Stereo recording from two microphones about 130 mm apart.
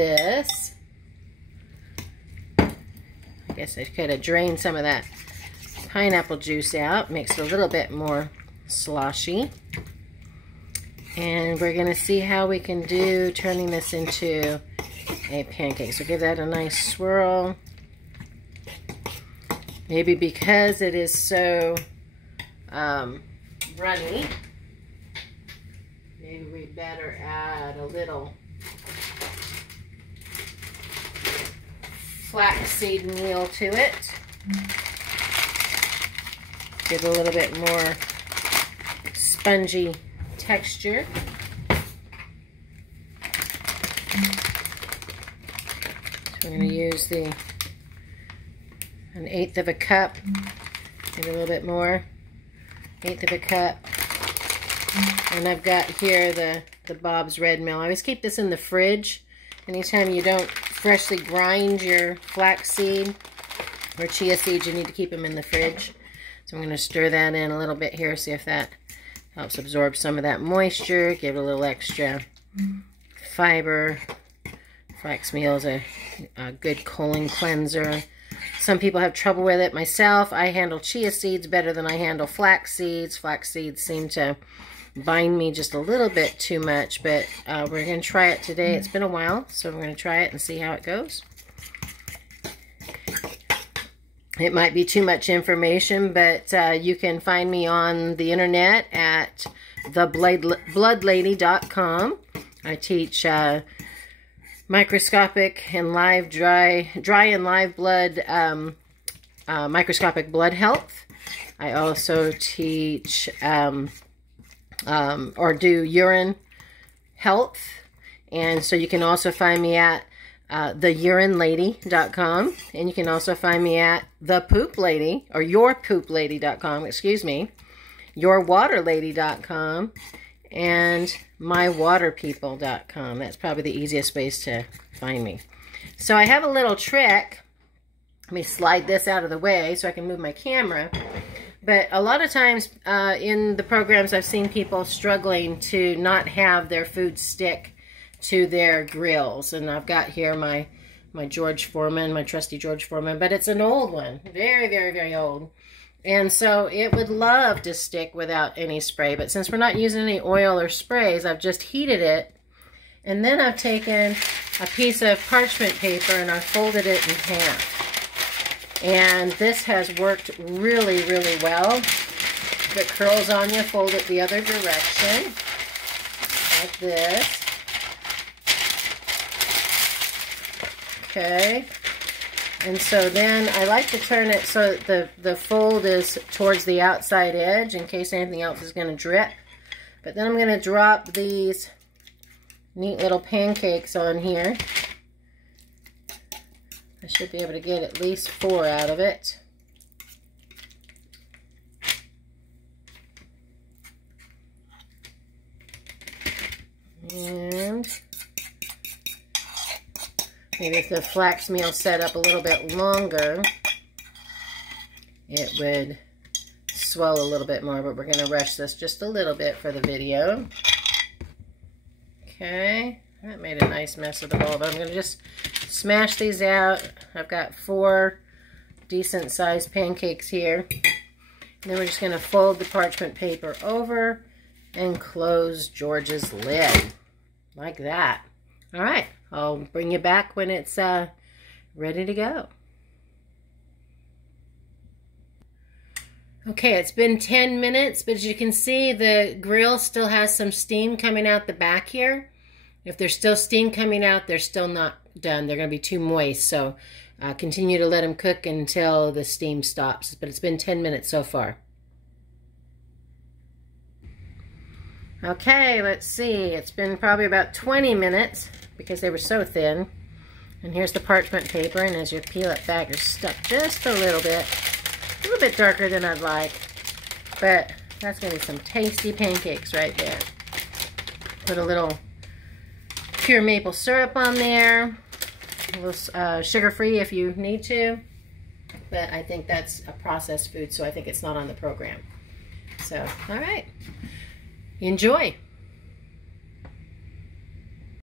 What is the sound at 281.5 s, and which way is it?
Speech, 5° right (ahead or behind).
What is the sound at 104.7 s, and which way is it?
Speech, 15° left (ahead or behind).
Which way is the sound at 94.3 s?
15° left (ahead or behind).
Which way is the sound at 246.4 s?
45° left (ahead or behind).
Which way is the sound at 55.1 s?
25° left (ahead or behind).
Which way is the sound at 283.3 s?
Centre (ahead or behind).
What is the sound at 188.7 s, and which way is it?
Speech, 15° right (ahead or behind).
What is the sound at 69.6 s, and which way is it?
A woman's voice, 5° left (ahead or behind).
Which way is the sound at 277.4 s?
15° right (ahead or behind).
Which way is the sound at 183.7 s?
25° right (ahead or behind).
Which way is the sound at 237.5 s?
Centre (ahead or behind).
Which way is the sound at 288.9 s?
75° left (ahead or behind).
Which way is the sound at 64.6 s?
40° left (ahead or behind).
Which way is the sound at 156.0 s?
35° left (ahead or behind).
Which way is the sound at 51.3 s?
25° left (ahead or behind).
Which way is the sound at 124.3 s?
25° left (ahead or behind).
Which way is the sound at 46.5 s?
35° left (ahead or behind).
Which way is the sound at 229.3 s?
15° right (ahead or behind).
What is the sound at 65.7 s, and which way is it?
Speech, 15° left (ahead or behind).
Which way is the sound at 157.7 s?
Centre (ahead or behind).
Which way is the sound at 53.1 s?
15° left (ahead or behind).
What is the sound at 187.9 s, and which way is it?
Speech, 5° right (ahead or behind).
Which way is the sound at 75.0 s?
Centre (ahead or behind).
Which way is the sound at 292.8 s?
55° left (ahead or behind).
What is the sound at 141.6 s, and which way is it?
Speech, 15° left (ahead or behind).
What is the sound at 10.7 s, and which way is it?
Speech, 5° left (ahead or behind).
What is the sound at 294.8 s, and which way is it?
Speech, 30° left (ahead or behind).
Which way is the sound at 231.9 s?
10° right (ahead or behind).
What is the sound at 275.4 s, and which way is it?
Speech, 20° right (ahead or behind).